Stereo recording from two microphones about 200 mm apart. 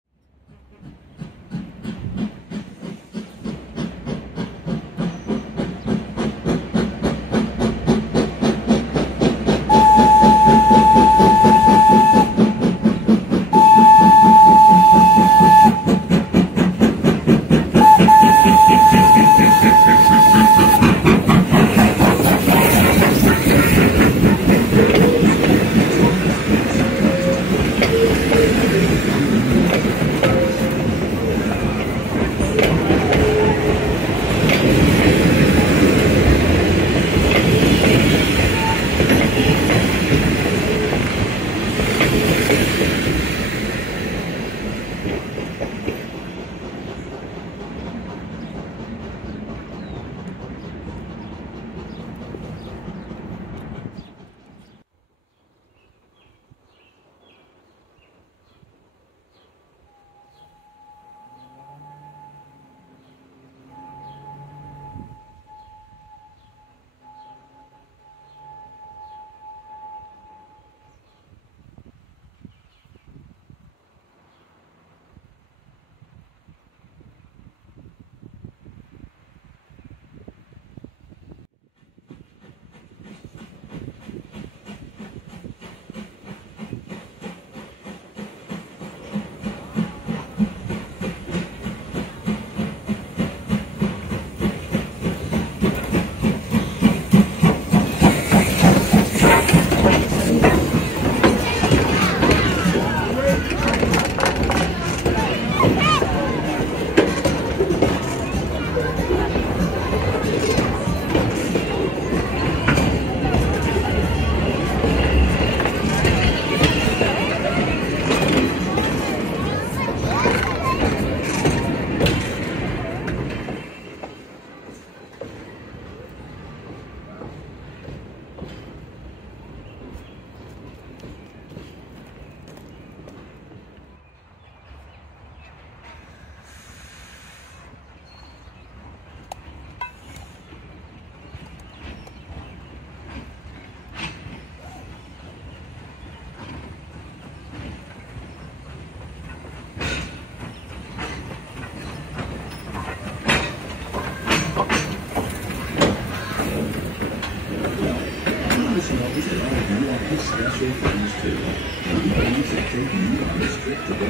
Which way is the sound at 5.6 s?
20° left (ahead or behind).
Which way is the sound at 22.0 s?
25° right (ahead or behind).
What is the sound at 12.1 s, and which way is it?
Train, 20° left (ahead or behind).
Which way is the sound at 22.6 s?
35° right (ahead or behind).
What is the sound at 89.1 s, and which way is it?
Train, 30° left (ahead or behind).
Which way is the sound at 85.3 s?
30° left (ahead or behind).